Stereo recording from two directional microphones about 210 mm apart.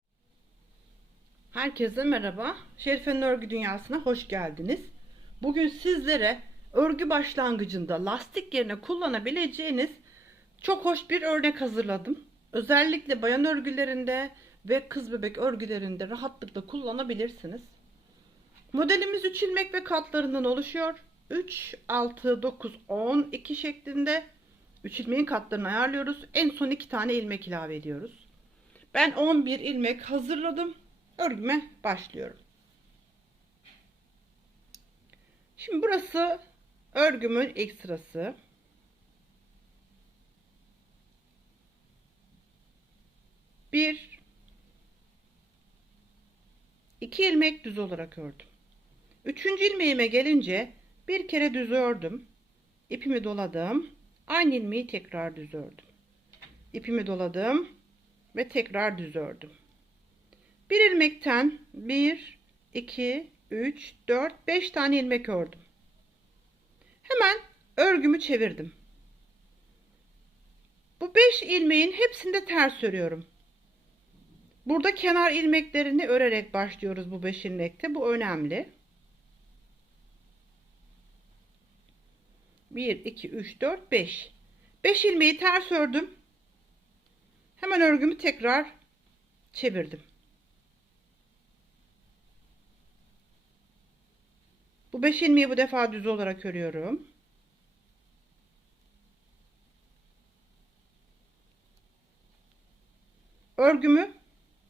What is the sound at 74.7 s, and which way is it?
Speech, 5° right (ahead or behind).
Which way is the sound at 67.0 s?
5° right (ahead or behind).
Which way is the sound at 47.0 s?
5° right (ahead or behind).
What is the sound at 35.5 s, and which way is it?
A woman's voice, 5° right (ahead or behind).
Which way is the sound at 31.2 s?
15° right (ahead or behind).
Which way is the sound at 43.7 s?
5° right (ahead or behind).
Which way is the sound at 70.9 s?
5° right (ahead or behind).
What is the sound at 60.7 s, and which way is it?
Speech, 5° right (ahead or behind).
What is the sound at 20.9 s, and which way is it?
A woman's voice, 10° right (ahead or behind).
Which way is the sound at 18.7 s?
15° right (ahead or behind).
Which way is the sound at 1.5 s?
5° right (ahead or behind).